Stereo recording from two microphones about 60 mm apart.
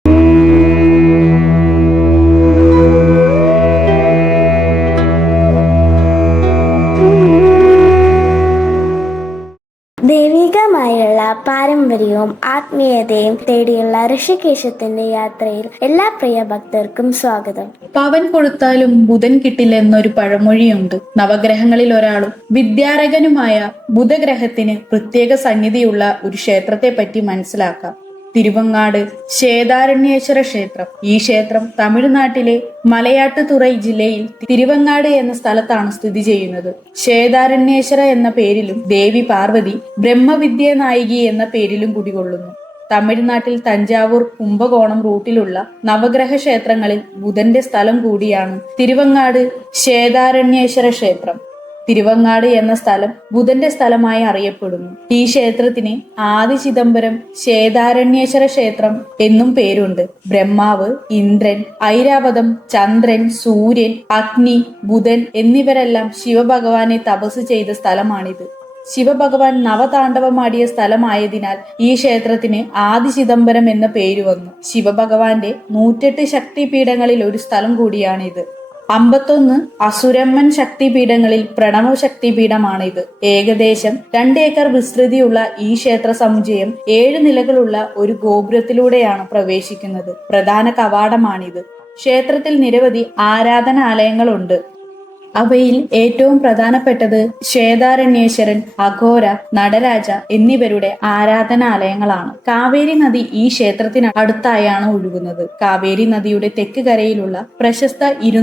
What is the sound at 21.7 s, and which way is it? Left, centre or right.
A woman's voice, centre.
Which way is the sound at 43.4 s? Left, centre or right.
Centre.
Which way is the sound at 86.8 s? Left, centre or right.
Centre.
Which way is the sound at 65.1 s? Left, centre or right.
Centre.